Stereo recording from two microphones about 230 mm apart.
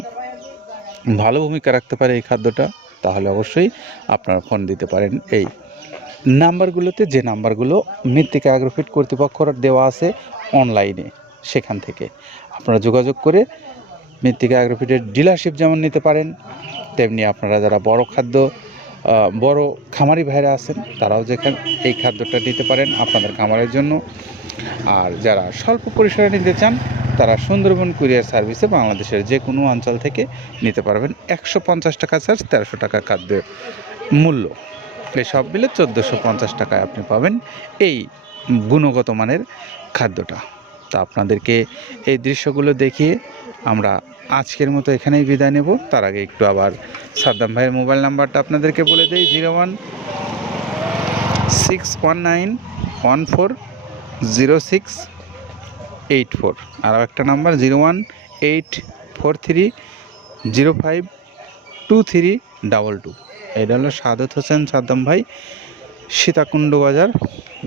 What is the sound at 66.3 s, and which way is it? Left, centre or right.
Speech, right.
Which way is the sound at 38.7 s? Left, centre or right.
Right.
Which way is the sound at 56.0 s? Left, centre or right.
Right.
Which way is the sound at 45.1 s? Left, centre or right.
Right.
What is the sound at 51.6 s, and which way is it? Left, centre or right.
Speech, right.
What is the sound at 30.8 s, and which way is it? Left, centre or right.
Speech, right.